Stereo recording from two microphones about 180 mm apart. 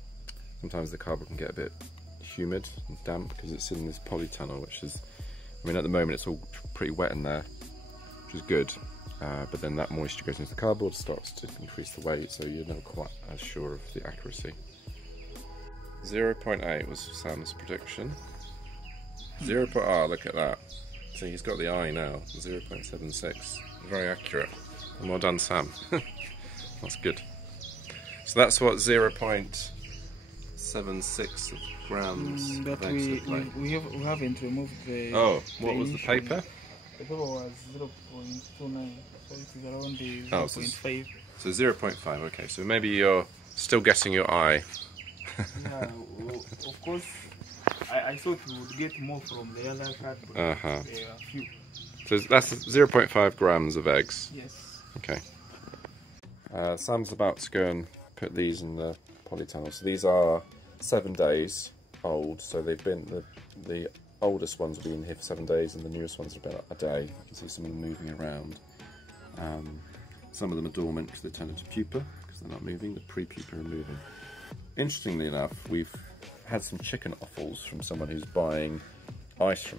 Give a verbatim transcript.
sometimes the cardboard can get a bit humid and damp because it's in this polytunnel, which is, I mean, at the moment it's all pretty wet in there, which is good, uh, but then that moisture goes into the cardboard, starts to increase the weight, so you're never quite as sure of the accuracy. zero point eight was Sam's prediction. zero. Ah, look at that. So he's got the eye now. zero point seven six. Very accurate. And well done, Sam. That's good. So that's what zero point seven six grams. Mm, but we, we, we, have, we haven't removed the. Oh, what the was the paper? The paper was zero point two nine. So it is around the zero point five. Oh, so, so zero point five, okay. So maybe you're still getting your eye. Yeah, well, of course. I, I thought we would get more from the other cardboard. Uh huh. There are few. So that's zero point five grams of eggs. Yes. Okay. Uh, Sam's about to go and put these in the polytunnel. So these are seven days old. So they've been the the oldest ones have been here for seven days, and the newest ones have been a day. You can see some of them moving around. Um, some of them are dormant because they turn into pupa because they're not moving. The pre-pupa are moving. Interestingly enough, we've had some chicken offals from someone who's buying ice from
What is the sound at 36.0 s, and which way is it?
Speech, centre (ahead or behind).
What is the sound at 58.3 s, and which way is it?
Speech, 20° left (ahead or behind).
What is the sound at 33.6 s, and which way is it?
Speech, 45° left (ahead or behind).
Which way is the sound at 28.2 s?
10° left (ahead or behind).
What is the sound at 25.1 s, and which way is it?
Speech, 10° left (ahead or behind).